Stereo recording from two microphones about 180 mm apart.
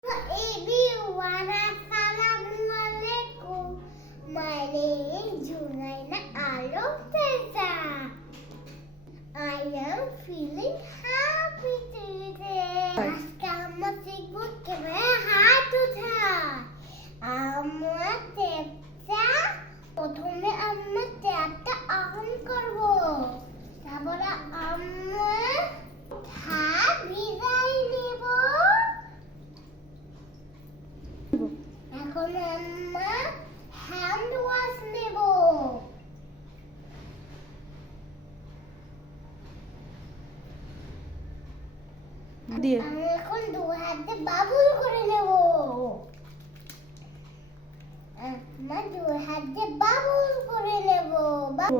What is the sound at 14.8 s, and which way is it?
Babbling, 15° left (ahead or behind).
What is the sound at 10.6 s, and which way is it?
Babbling, 15° left (ahead or behind).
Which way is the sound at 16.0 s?
15° left (ahead or behind).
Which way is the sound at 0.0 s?
15° left (ahead or behind).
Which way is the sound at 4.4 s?
10° left (ahead or behind).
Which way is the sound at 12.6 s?
5° left (ahead or behind).